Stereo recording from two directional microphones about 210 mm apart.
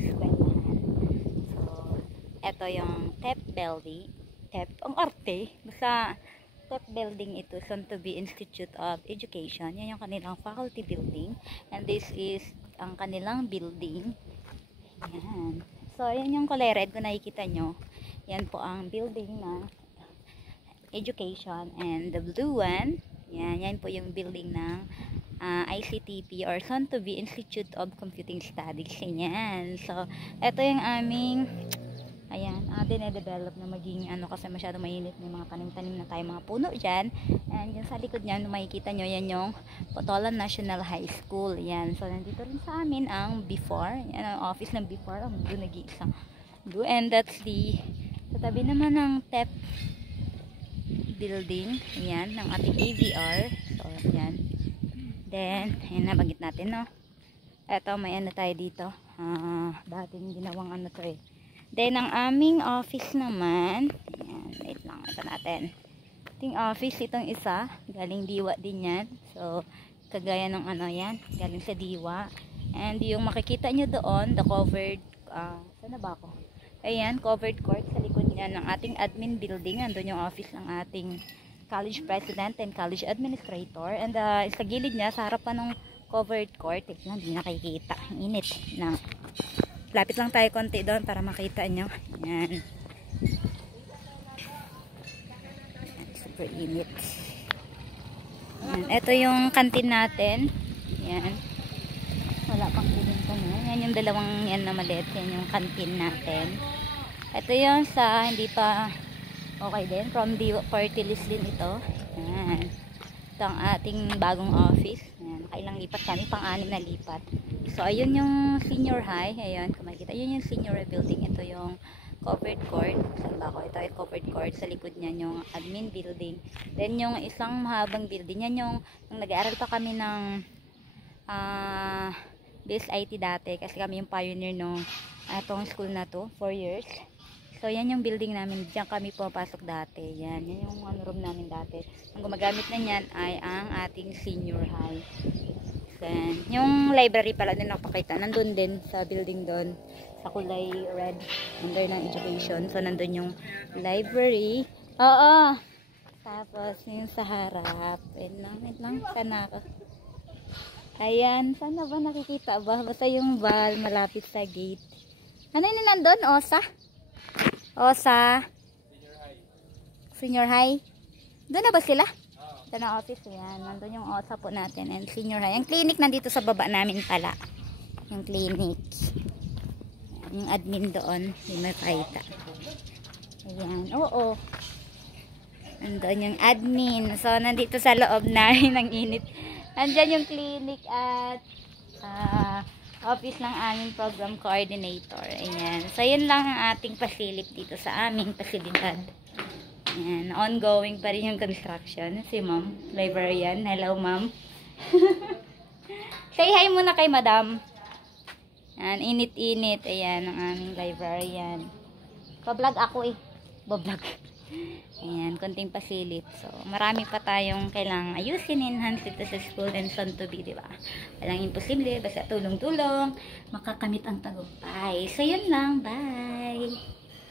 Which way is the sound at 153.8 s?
15° left (ahead or behind).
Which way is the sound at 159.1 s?
25° left (ahead or behind).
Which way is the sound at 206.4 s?
Centre (ahead or behind).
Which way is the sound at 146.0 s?
Centre (ahead or behind).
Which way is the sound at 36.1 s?
5° right (ahead or behind).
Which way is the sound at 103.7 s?
Centre (ahead or behind).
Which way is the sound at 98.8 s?
5° left (ahead or behind).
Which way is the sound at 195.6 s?
5° left (ahead or behind).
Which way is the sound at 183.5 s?
35° left (ahead or behind).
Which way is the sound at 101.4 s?
55° left (ahead or behind).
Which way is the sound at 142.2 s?
5° right (ahead or behind).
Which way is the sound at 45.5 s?
Centre (ahead or behind).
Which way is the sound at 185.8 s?
35° left (ahead or behind).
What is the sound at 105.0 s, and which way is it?
Speech, 60° left (ahead or behind).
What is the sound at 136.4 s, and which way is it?
A woman's voice, 5° right (ahead or behind).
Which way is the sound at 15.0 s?
10° left (ahead or behind).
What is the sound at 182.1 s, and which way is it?
A woman's voice, 40° left (ahead or behind).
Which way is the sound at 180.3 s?
25° left (ahead or behind).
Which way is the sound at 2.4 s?
Centre (ahead or behind).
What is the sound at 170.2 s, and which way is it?
Speech, 15° left (ahead or behind).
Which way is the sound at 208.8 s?
5° right (ahead or behind).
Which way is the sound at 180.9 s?
35° left (ahead or behind).